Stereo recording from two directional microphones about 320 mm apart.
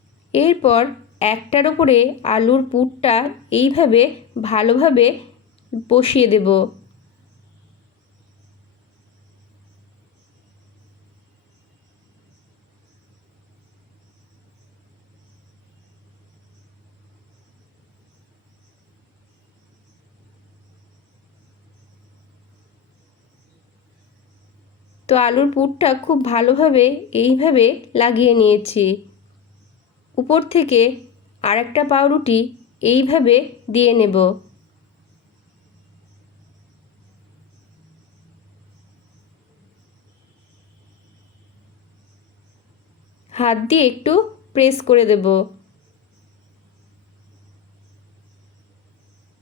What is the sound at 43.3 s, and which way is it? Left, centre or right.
A woman's voice, centre.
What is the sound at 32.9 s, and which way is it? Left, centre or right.
A woman's voice, centre.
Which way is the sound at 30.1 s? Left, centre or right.
Centre.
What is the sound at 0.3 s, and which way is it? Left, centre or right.
Speech, centre.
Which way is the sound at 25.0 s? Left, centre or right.
Centre.